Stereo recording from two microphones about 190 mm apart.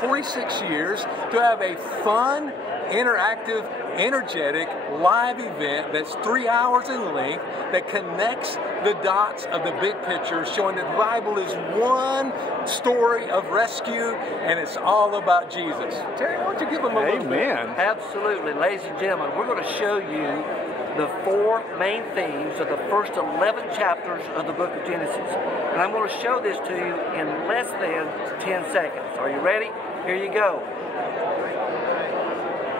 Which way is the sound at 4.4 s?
25° right (ahead or behind).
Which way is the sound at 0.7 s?
25° right (ahead or behind).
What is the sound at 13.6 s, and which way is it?
A man's voice, 30° right (ahead or behind).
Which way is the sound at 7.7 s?
25° right (ahead or behind).